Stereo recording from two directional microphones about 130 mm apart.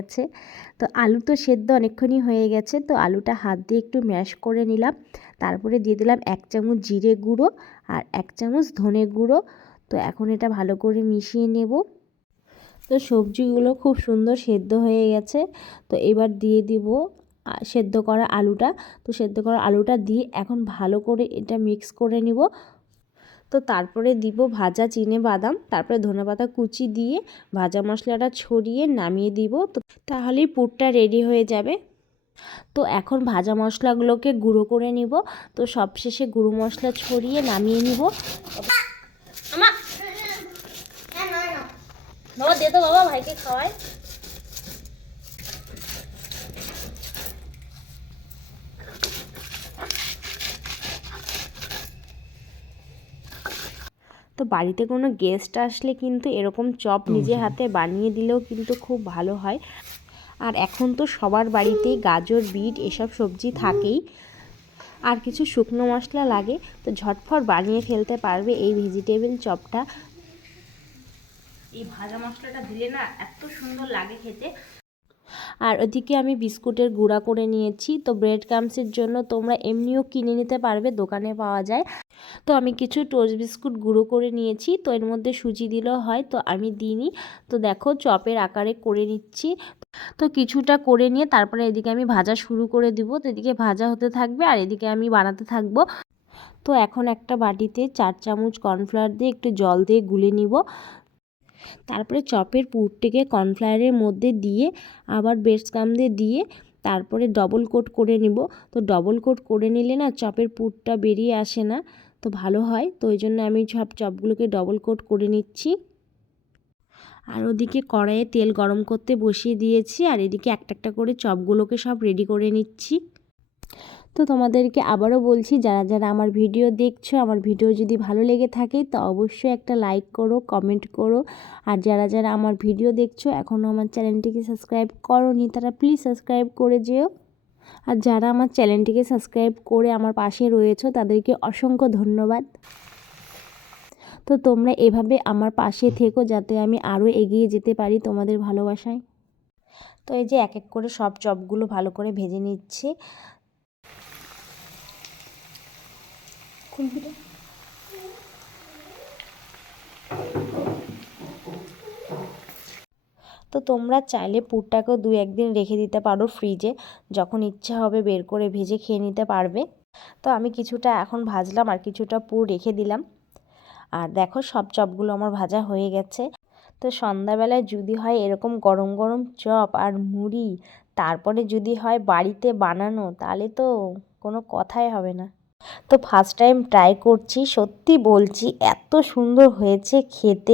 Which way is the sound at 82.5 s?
50° left (ahead or behind).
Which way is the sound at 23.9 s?
30° left (ahead or behind).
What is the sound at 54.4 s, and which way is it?
A woman's voice, 20° left (ahead or behind).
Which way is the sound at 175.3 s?
35° left (ahead or behind).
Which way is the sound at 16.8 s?
30° left (ahead or behind).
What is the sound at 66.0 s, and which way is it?
A woman's voice, 25° left (ahead or behind).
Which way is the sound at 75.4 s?
40° left (ahead or behind).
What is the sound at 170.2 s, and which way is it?
A woman's voice, 30° left (ahead or behind).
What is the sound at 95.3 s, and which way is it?
A woman's voice, 35° left (ahead or behind).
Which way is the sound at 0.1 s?
30° left (ahead or behind).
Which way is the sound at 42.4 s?
25° left (ahead or behind).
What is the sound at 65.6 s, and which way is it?
A woman's voice, 10° left (ahead or behind).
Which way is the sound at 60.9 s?
25° left (ahead or behind).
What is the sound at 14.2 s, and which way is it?
A woman's voice, 25° left (ahead or behind).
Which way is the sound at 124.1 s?
40° left (ahead or behind).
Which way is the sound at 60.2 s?
30° left (ahead or behind).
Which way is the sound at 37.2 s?
40° left (ahead or behind).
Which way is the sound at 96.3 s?
45° left (ahead or behind).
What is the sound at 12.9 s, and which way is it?
A woman's voice, 70° left (ahead or behind).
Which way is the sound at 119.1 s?
55° left (ahead or behind).